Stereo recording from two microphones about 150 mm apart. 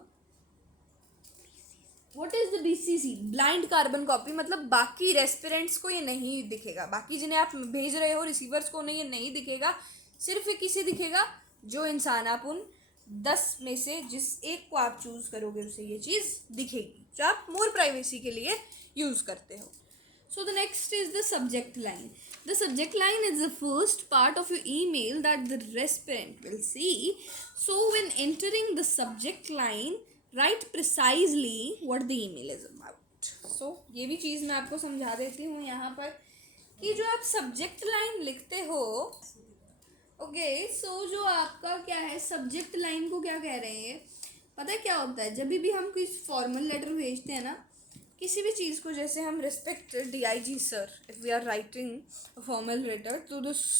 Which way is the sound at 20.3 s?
50° right (ahead or behind).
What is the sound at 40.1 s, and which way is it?
A woman's voice, 20° right (ahead or behind).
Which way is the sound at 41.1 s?
45° right (ahead or behind).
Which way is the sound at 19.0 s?
25° right (ahead or behind).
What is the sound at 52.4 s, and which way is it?
A woman's voice, 40° right (ahead or behind).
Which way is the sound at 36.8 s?
40° right (ahead or behind).